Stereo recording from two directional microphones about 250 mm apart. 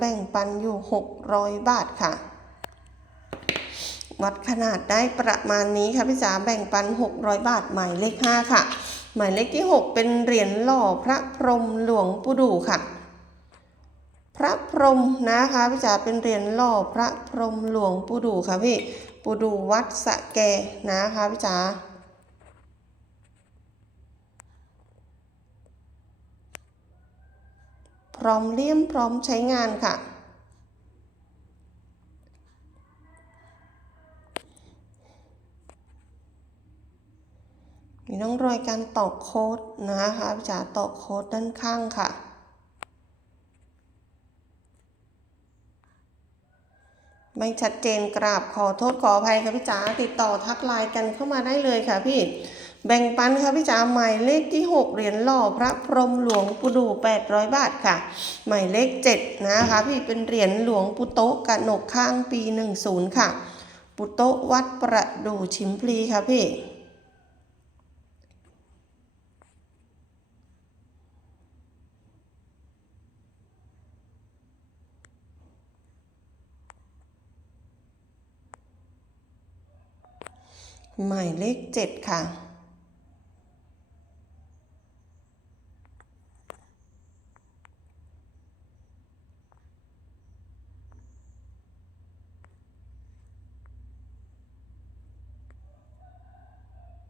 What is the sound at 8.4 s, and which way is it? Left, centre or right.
A woman's voice, centre.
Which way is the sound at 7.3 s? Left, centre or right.
Centre.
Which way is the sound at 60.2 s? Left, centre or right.
Centre.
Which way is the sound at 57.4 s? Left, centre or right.
Centre.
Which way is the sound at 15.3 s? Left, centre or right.
Centre.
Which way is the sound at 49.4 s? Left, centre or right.
Centre.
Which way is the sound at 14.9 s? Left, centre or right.
Centre.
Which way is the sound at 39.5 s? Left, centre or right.
Centre.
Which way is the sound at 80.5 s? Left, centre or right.
Centre.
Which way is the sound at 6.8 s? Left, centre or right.
Centre.